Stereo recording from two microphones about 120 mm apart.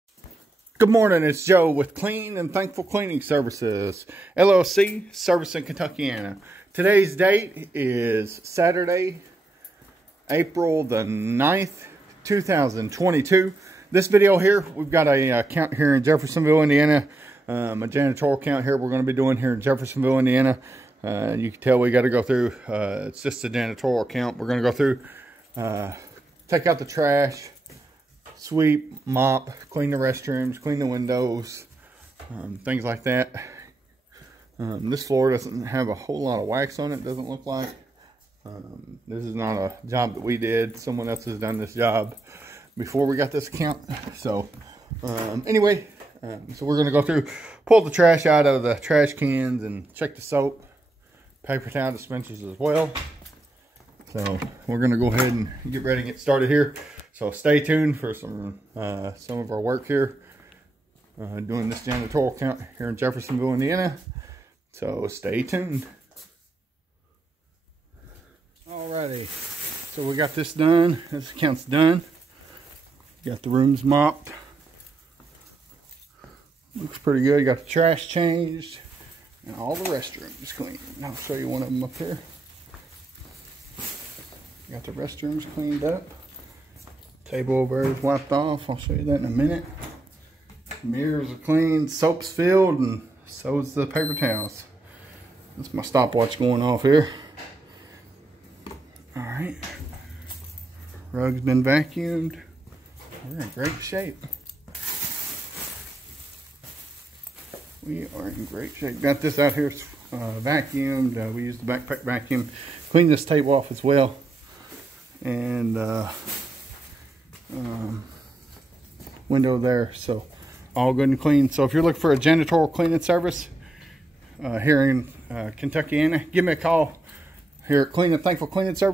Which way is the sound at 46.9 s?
10° right (ahead or behind).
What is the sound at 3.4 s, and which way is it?
Speech, 30° right (ahead or behind).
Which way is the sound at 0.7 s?
25° right (ahead or behind).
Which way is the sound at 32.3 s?
15° right (ahead or behind).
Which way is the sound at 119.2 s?
40° right (ahead or behind).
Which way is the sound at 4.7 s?
5° left (ahead or behind).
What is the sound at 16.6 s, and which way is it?
Speech, 10° right (ahead or behind).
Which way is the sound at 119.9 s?
55° right (ahead or behind).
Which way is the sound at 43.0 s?
25° right (ahead or behind).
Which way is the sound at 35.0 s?
30° right (ahead or behind).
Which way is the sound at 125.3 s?
5° right (ahead or behind).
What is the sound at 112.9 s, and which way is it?
Speech, 55° right (ahead or behind).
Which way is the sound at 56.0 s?
10° right (ahead or behind).